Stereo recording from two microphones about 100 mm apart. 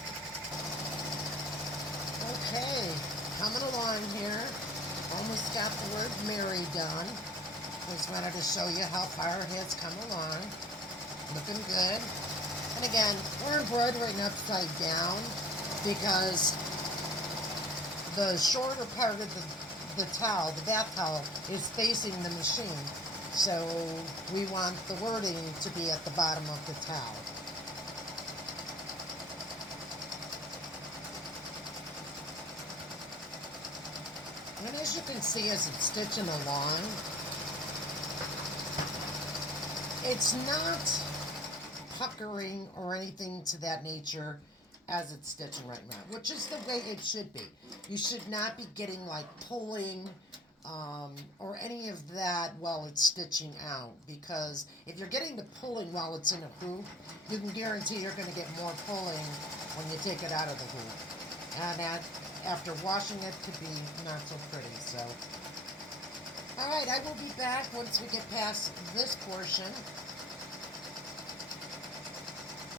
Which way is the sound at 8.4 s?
40° left (ahead or behind).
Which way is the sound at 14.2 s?
50° left (ahead or behind).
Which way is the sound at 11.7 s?
40° left (ahead or behind).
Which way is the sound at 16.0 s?
45° left (ahead or behind).